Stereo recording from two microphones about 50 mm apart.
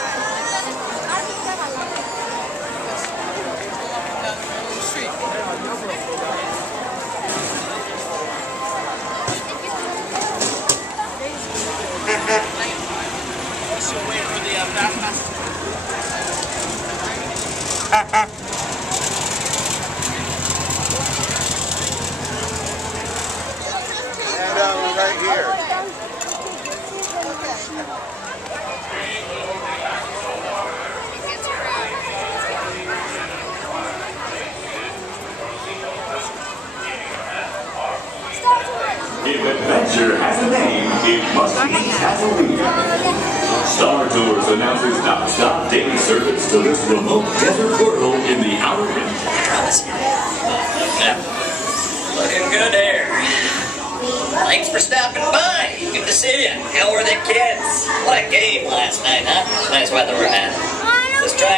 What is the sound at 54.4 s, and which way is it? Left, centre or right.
A man's voice, centre.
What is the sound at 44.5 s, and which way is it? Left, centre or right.
Speech, left.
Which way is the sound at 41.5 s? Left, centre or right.
Left.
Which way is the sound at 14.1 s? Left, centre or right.
Right.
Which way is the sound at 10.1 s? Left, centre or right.
Right.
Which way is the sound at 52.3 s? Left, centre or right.
Centre.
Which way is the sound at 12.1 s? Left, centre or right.
Centre.